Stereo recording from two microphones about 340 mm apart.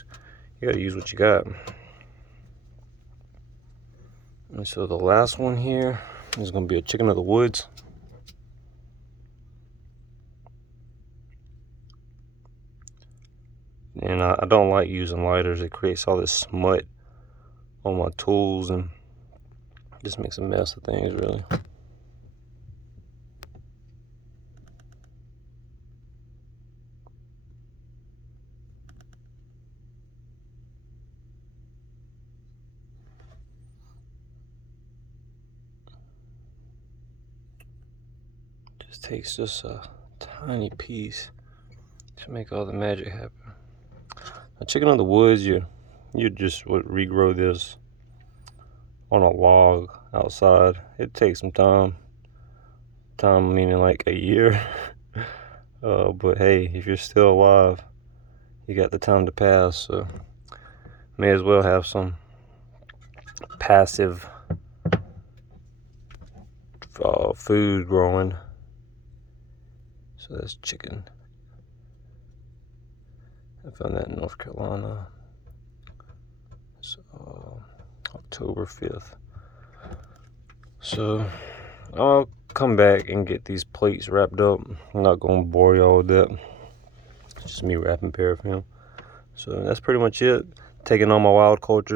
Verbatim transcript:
you got to use what you got. And so the last one here is going to be a chicken of the woods. And I, I don't like using lighters. It creates all this smut on my tools and just makes a mess of things, really. Just takes just a tiny piece to make all the magic happen. A chicken of the woods, you you just would regrow this on a log outside. It takes some time. Time meaning like a year. uh, but hey, if you're still alive, you got the time to pass. So may as well have some passive uh, food growing. So that's chicken. I found that in North Carolina. So October fifth. So I'll come back and get these plates wrapped up. I'm not gonna bore y'all with that. It's just me wrapping paraffin. So that's pretty much it. Taking on my wild cultures.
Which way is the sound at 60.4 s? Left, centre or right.
Centre.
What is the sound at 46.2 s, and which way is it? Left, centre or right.
Speech, right.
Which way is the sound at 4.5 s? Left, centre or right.
Centre.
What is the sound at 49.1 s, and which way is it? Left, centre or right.
Speech, right.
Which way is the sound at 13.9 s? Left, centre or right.
Centre.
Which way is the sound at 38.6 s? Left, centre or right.
Right.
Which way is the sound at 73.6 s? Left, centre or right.
Centre.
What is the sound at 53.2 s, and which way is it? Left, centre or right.
Speech, right.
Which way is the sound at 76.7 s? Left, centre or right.
Centre.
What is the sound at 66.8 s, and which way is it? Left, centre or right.
Speech, centre.